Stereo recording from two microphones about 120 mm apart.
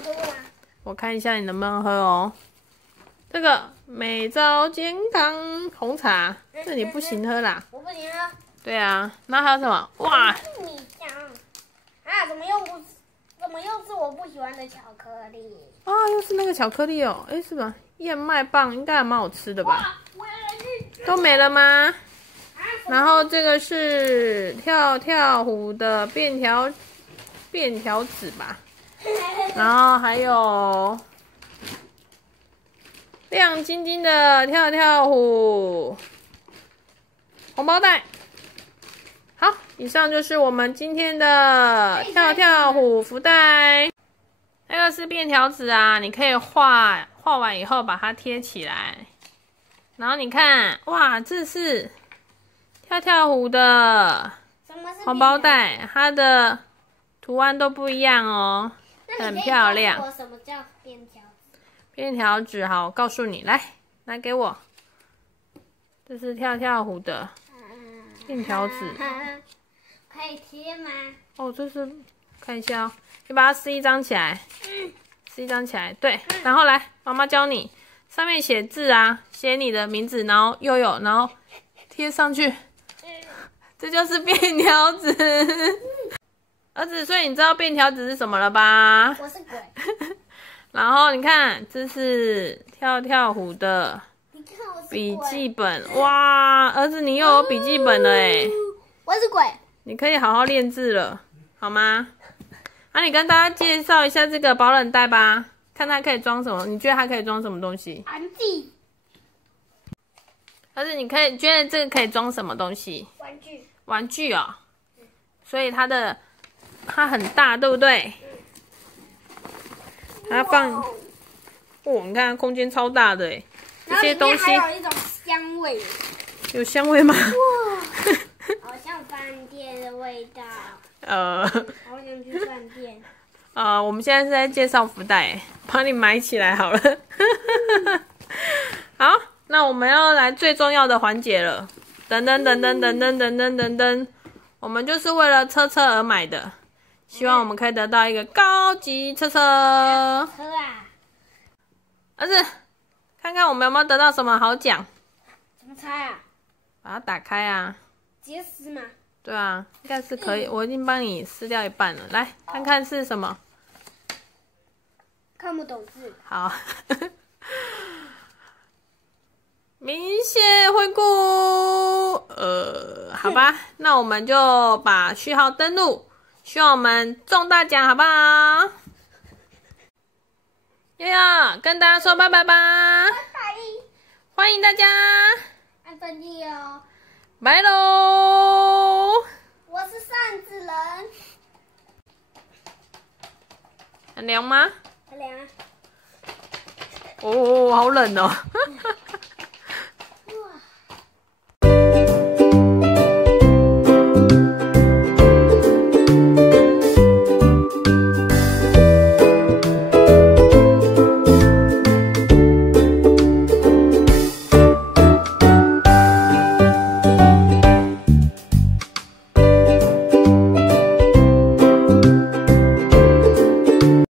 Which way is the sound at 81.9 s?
20° left (ahead or behind).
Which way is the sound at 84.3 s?
25° left (ahead or behind).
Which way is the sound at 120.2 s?
5° left (ahead or behind).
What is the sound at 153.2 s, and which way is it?
Speech, 20° left (ahead or behind).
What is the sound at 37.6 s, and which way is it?
A woman's voice, 20° left (ahead or behind).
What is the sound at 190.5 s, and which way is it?
A child's voice, 30° left (ahead or behind).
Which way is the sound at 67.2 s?
5° left (ahead or behind).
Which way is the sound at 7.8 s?
Centre (ahead or behind).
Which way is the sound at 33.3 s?
20° left (ahead or behind).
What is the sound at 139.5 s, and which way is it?
A woman's voice, 25° right (ahead or behind).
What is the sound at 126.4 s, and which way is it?
A child's voice, centre (ahead or behind).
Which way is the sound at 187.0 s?
20° right (ahead or behind).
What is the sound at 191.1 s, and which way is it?
Babbling, 5° left (ahead or behind).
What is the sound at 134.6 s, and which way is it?
A woman's voice, 10° right (ahead or behind).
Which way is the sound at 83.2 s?
20° left (ahead or behind).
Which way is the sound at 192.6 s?
5° right (ahead or behind).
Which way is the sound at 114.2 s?
10° left (ahead or behind).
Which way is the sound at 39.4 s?
25° left (ahead or behind).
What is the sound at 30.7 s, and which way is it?
A woman's voice, 20° left (ahead or behind).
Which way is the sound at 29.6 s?
15° left (ahead or behind).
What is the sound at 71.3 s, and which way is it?
A woman's voice, 15° left (ahead or behind).